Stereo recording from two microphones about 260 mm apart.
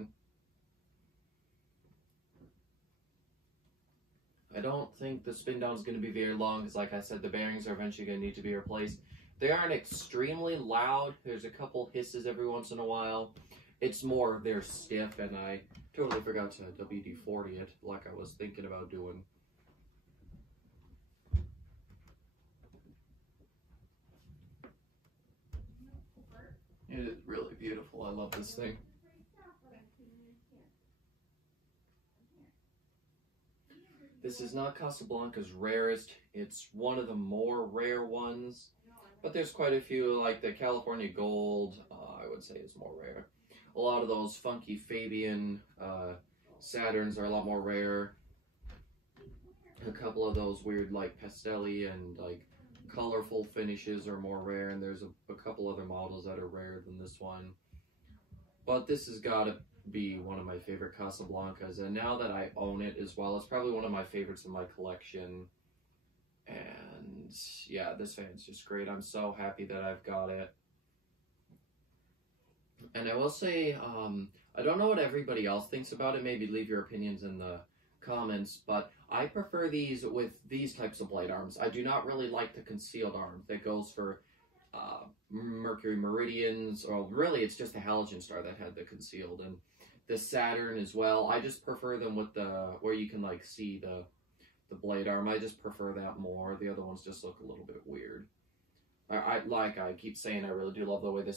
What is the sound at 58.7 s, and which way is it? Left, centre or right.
Speech, right.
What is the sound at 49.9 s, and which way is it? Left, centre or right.
Speech, right.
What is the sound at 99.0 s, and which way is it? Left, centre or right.
Speech, right.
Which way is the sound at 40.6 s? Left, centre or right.
Right.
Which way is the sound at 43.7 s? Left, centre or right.
Right.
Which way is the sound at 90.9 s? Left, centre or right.
Right.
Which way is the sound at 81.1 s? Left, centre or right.
Right.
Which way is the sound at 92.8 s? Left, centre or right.
Right.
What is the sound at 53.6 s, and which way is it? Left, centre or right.
Speech, right.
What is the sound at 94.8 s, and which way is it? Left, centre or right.
Speech, right.